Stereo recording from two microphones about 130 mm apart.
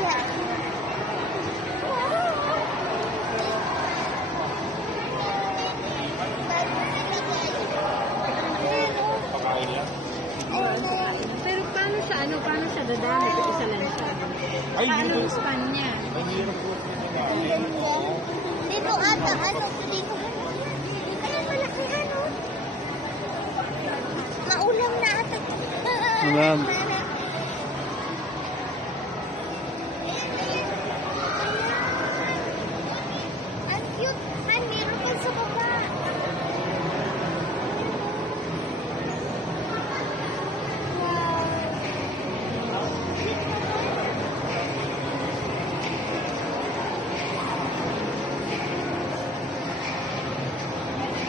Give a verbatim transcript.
Pero paano siya, ano, paano siya dadamit? Isa lang siya. Paano yung span niya? Dito ata, ano, dito. Kaya malaki, ano. Maulam na ata. Ulam. Ang cute. Han, meron pa sa baba.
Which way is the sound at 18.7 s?
30° right (ahead or behind).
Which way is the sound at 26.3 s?
Centre (ahead or behind).